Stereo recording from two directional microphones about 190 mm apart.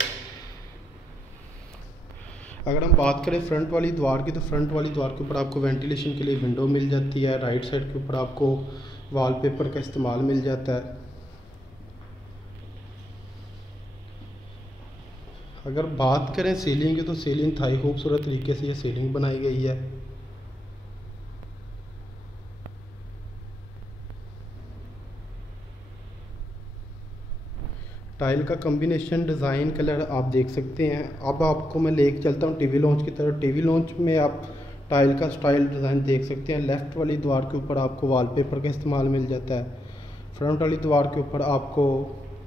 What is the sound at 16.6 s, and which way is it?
A man's voice, 20° left (ahead or behind).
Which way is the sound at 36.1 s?
25° left (ahead or behind).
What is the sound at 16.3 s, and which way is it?
A man's voice, centre (ahead or behind).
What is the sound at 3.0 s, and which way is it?
A man's voice, 5° left (ahead or behind).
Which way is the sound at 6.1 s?
25° left (ahead or behind).